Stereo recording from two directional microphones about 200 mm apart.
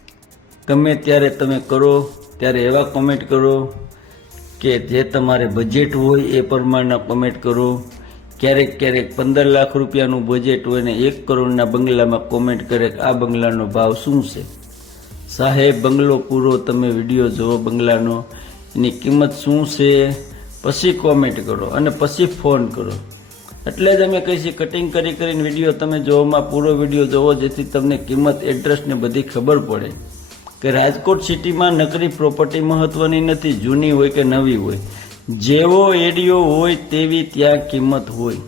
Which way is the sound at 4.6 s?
35° left (ahead or behind).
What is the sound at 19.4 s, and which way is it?
A man's voice, 30° left (ahead or behind).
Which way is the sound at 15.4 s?
30° left (ahead or behind).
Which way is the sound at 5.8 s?
35° left (ahead or behind).